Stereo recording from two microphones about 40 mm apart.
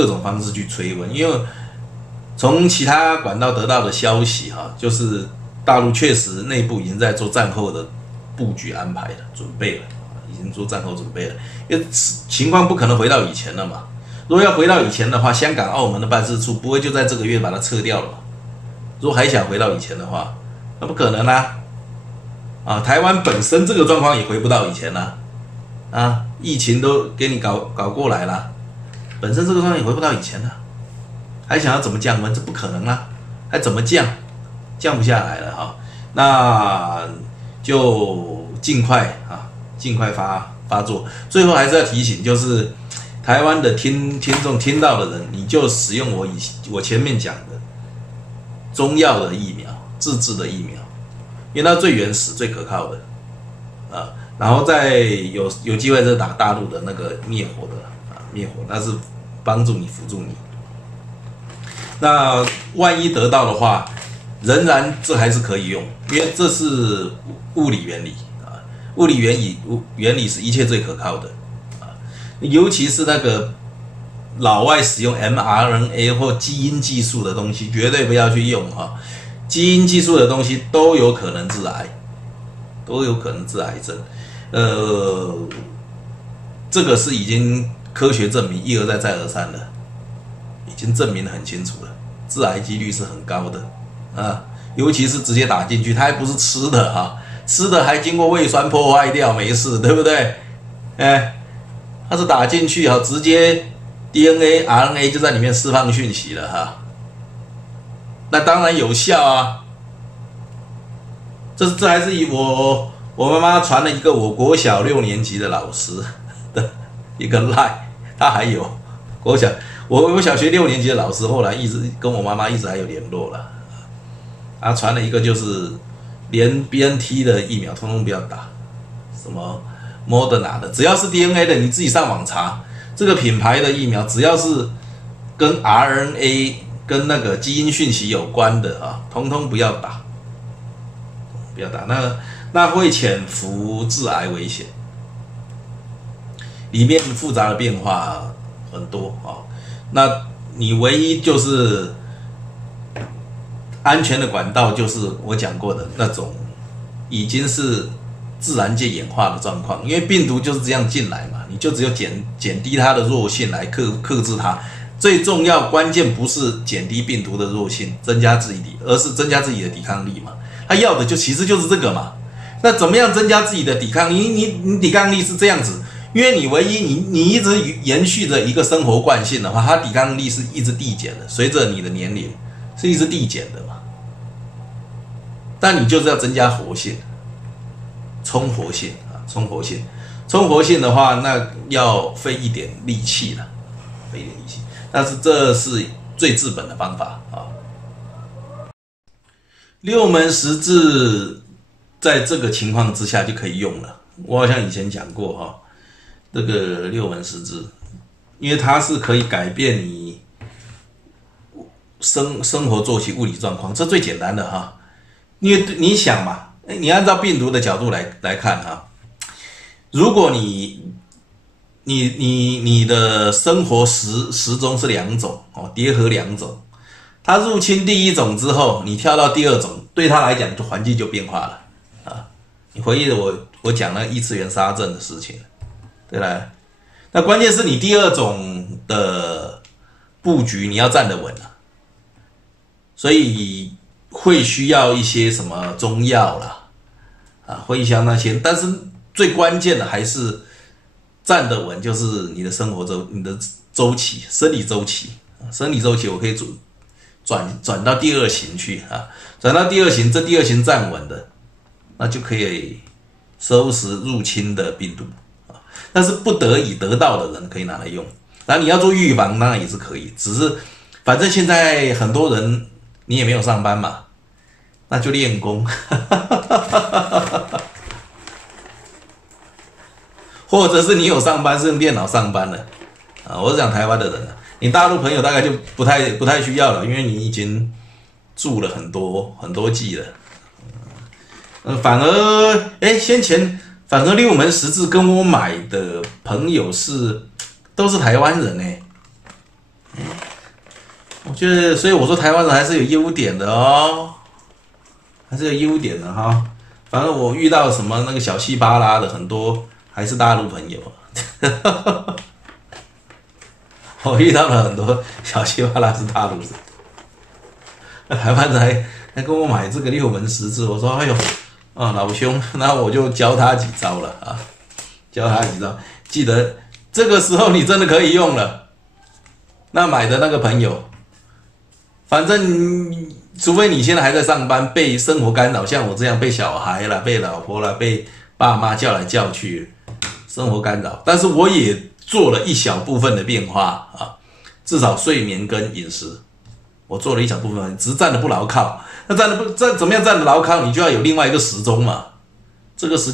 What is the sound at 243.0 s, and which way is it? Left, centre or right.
Speech, centre.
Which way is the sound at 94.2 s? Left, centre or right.
Centre.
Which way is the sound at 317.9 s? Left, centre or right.
Centre.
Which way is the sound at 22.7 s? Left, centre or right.
Centre.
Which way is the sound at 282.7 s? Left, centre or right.
Right.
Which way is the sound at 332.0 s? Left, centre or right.
Centre.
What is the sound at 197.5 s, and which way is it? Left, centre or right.
Vehicle, centre.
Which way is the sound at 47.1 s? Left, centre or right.
Centre.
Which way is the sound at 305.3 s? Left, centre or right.
Centre.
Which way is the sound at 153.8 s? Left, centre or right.
Centre.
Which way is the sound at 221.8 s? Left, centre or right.
Centre.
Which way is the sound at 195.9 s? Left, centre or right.
Centre.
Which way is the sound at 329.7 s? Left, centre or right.
Centre.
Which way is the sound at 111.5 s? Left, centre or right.
Centre.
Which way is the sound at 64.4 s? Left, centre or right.
Centre.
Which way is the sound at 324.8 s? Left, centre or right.
Right.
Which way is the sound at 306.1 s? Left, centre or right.
Centre.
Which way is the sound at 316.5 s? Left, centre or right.
Right.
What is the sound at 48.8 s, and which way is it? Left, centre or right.
A man's voice, centre.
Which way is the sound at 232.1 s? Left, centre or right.
Centre.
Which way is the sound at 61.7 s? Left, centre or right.
Right.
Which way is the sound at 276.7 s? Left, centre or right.
Centre.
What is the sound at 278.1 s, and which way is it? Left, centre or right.
Run, right.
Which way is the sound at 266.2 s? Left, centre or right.
Centre.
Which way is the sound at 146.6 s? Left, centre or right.
Centre.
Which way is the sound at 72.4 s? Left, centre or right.
Centre.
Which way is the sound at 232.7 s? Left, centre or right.
Centre.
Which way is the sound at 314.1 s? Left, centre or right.
Centre.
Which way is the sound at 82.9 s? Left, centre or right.
Centre.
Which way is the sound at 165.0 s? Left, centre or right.
Centre.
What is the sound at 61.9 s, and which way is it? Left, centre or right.
Speech, centre.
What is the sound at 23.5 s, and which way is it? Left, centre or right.
A man's voice, centre.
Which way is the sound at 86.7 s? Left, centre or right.
Centre.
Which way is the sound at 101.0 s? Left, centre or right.
Centre.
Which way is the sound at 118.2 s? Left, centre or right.
Centre.